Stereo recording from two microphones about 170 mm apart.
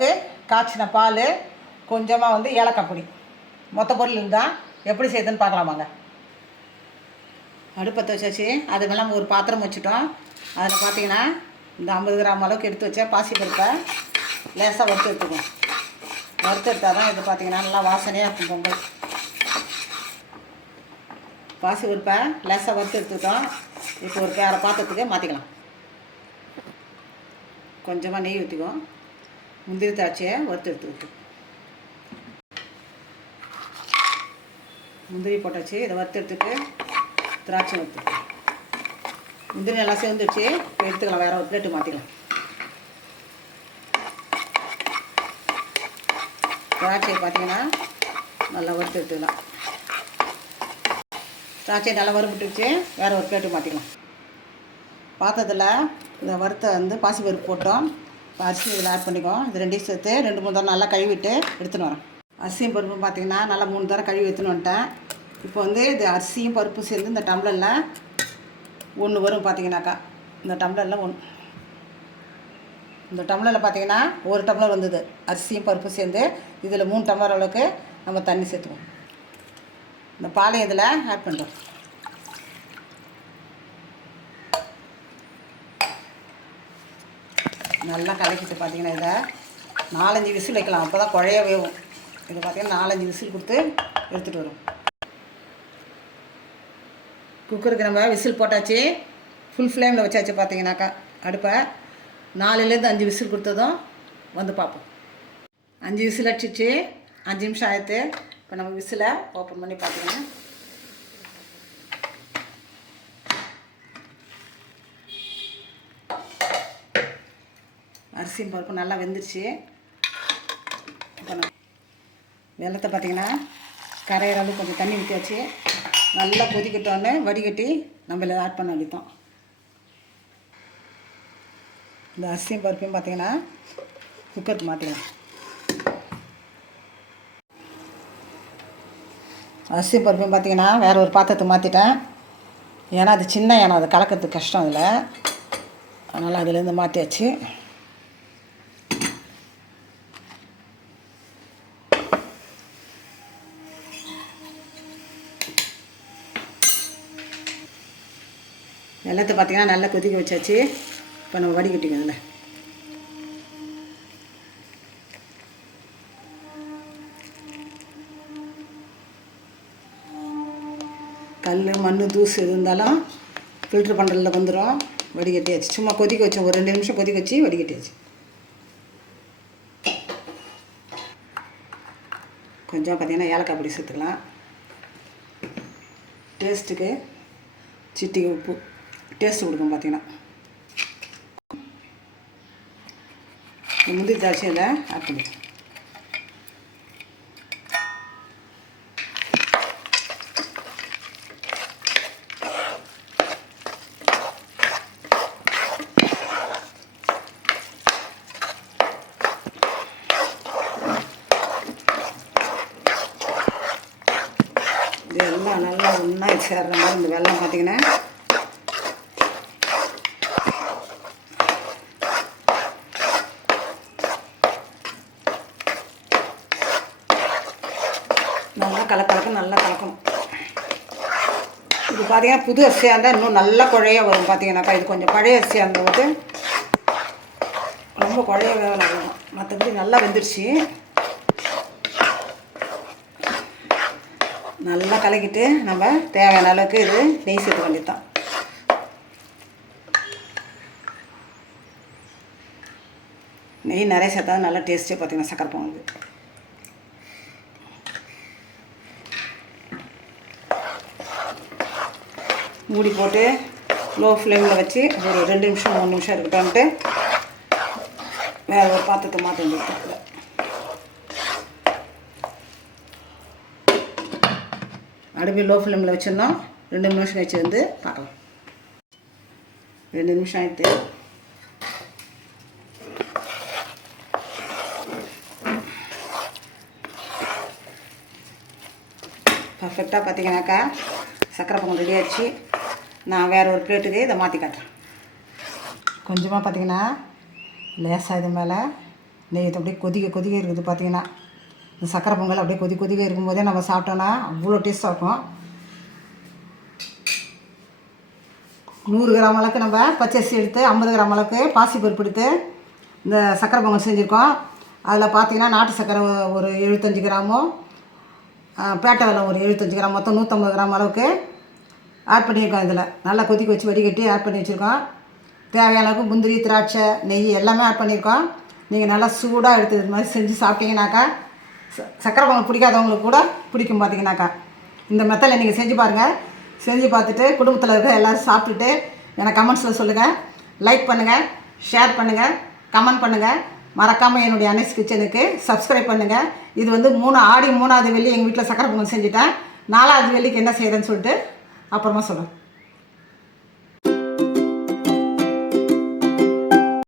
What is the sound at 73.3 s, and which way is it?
Speech, 55° right (ahead or behind).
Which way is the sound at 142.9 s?
45° right (ahead or behind).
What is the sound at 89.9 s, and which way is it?
Speech, 70° right (ahead or behind).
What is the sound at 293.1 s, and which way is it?
Speech, 60° right (ahead or behind).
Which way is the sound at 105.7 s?
80° right.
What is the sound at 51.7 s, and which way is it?
Speech, 55° right (ahead or behind).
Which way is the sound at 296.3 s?
25° right (ahead or behind).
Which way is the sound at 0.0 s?
20° right (ahead or behind).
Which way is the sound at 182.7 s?
60° right (ahead or behind).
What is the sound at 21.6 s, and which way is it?
Speech, 45° right (ahead or behind).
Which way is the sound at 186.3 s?
75° right (ahead or behind).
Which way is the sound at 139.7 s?
50° right (ahead or behind).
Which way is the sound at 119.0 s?
65° right (ahead or behind).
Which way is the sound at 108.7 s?
90° right.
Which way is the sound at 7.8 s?
55° right (ahead or behind).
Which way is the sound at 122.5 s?
55° right (ahead or behind).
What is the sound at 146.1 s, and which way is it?
A woman's voice, 35° right (ahead or behind).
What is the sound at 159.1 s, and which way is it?
A woman's voice, 65° right (ahead or behind).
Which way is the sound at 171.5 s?
55° right (ahead or behind).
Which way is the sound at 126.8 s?
65° right (ahead or behind).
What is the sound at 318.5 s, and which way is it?
Speech, 25° right (ahead or behind).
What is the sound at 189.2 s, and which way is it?
Speech, 70° right (ahead or behind).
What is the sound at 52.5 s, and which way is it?
Speech, 40° right (ahead or behind).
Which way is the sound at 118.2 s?
60° right (ahead or behind).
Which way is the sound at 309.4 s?
25° right (ahead or behind).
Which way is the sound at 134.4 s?
55° right (ahead or behind).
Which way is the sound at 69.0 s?
50° right (ahead or behind).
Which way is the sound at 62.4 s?
50° right (ahead or behind).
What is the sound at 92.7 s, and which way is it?
Speech, 65° right (ahead or behind).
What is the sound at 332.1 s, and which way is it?
Speech, 20° right (ahead or behind).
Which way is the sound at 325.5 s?
25° right (ahead or behind).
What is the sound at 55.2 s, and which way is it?
Speech, 55° right (ahead or behind).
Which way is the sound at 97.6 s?
75° right (ahead or behind).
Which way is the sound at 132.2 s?
65° right (ahead or behind).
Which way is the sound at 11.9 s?
65° right (ahead or behind).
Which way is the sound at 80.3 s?
60° right (ahead or behind).